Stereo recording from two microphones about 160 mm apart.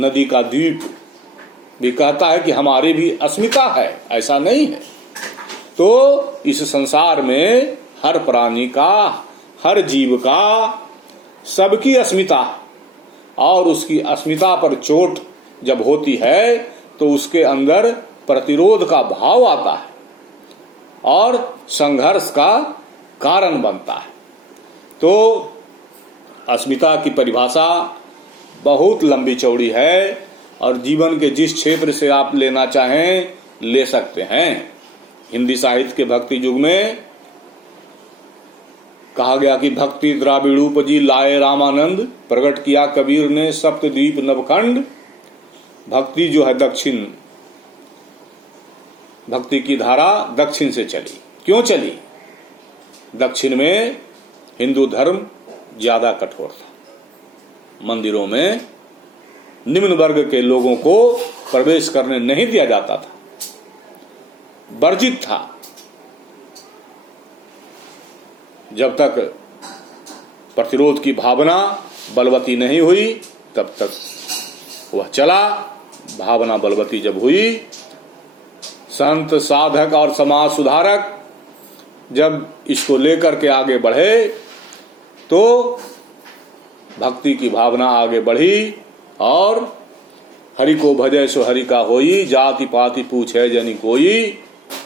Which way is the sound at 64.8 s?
40° left (ahead or behind).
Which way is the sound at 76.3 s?
35° left (ahead or behind).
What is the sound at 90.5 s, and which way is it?
A man's voice, 40° left (ahead or behind).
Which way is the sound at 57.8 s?
40° left (ahead or behind).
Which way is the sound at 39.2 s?
40° left (ahead or behind).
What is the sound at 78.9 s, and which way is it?
A man's voice, 35° left (ahead or behind).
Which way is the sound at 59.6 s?
35° left (ahead or behind).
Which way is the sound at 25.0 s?
35° left (ahead or behind).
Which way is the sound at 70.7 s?
35° left (ahead or behind).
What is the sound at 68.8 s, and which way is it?
Speech, 35° left (ahead or behind).